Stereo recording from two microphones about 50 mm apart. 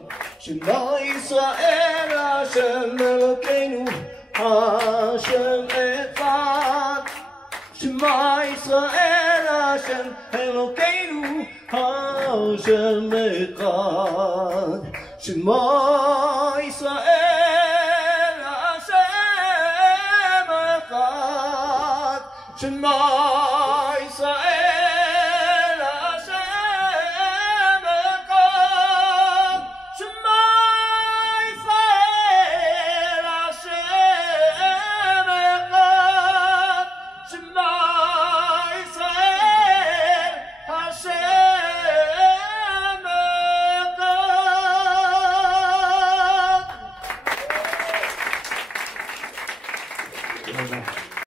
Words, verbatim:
שמע ישראל השם אלוקינו השם אחד. שמע ישראל השם אלוקינו השם אחד. שמע ישראל השם אחד. שמע ישראל השם אחד. שמע ישראל השם אחד. שמע ישראל השם אחד.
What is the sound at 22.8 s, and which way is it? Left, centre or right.
Music, centre.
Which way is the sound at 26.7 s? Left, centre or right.
Centre.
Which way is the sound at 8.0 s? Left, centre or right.
Left.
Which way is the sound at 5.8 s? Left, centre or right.
Left.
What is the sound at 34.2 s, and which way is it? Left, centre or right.
Singing, centre.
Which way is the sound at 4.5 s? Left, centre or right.
Left.